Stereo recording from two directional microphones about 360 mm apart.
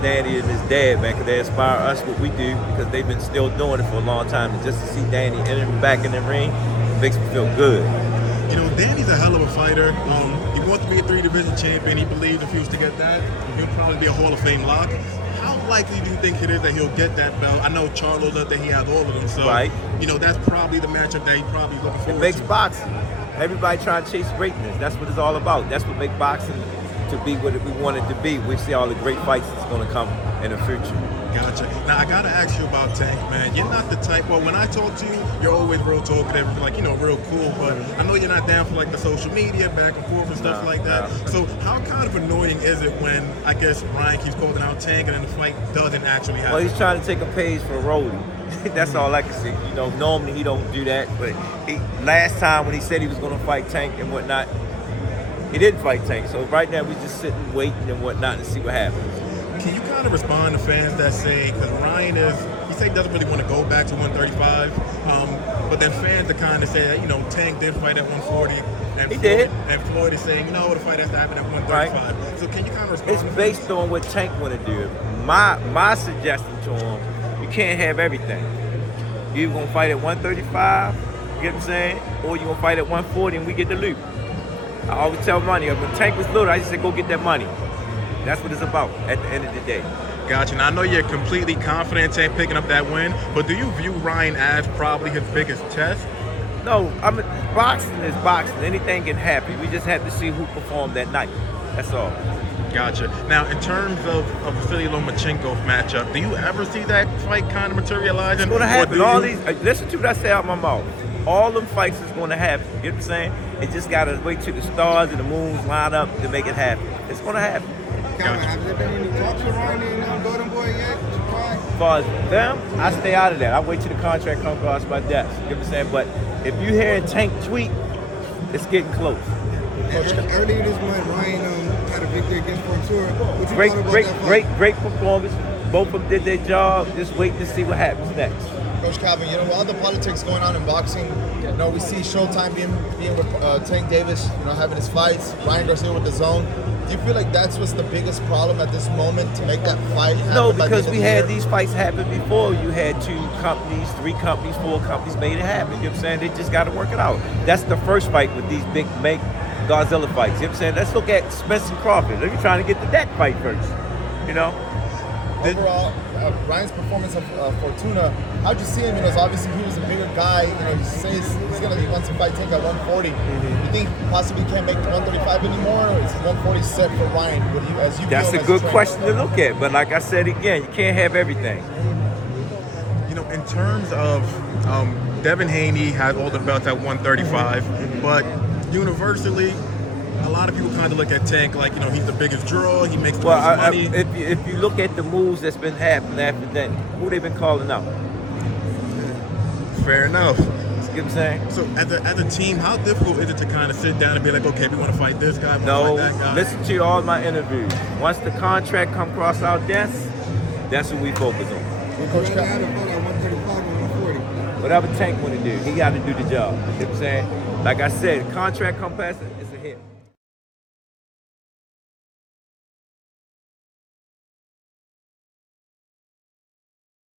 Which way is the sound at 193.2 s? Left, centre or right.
Centre.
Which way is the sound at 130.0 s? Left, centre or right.
Right.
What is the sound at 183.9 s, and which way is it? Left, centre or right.
Speech, centre.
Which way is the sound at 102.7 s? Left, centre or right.
Centre.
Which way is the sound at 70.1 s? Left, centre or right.
Left.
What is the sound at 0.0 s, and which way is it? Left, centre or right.
Speech, centre.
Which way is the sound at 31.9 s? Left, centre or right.
Centre.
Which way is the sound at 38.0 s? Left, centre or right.
Left.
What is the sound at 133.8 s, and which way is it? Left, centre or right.
Speech, right.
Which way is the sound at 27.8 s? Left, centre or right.
Centre.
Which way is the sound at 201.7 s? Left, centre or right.
Centre.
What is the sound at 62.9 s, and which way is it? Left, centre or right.
Speech, centre.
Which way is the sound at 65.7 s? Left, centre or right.
Left.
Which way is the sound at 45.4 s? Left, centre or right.
Left.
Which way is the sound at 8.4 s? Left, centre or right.
Centre.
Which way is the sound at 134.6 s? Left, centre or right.
Centre.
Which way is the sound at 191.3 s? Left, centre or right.
Centre.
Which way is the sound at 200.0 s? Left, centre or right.
Centre.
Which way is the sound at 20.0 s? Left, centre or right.
Left.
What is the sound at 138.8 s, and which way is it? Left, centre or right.
Speech, right.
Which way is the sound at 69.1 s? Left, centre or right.
Centre.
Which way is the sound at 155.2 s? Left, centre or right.
Centre.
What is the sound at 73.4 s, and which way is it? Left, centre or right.
A man's voice, centre.